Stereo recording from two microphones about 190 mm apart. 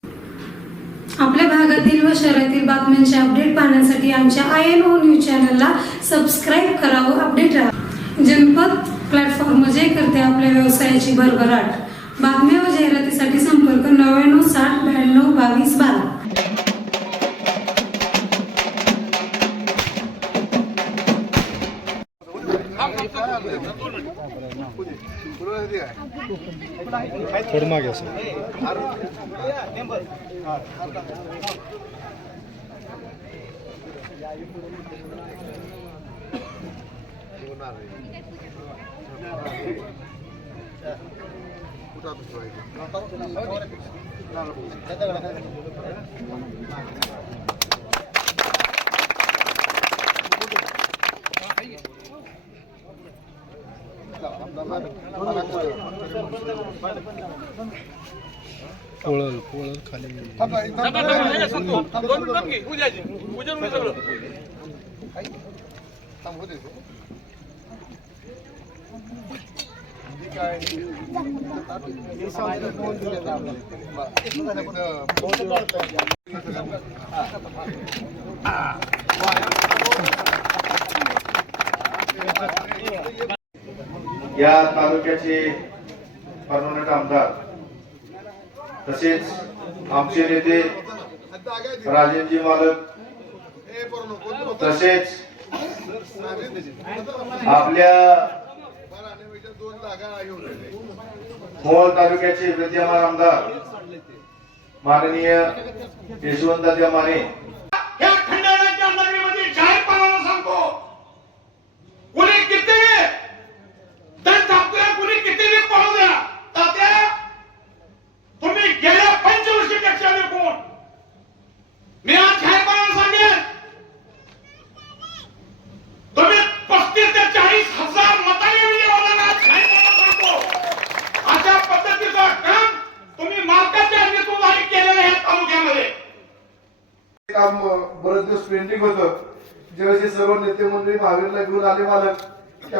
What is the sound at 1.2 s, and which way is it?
A woman's voice, centre (ahead or behind).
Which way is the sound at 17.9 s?
50° left (ahead or behind).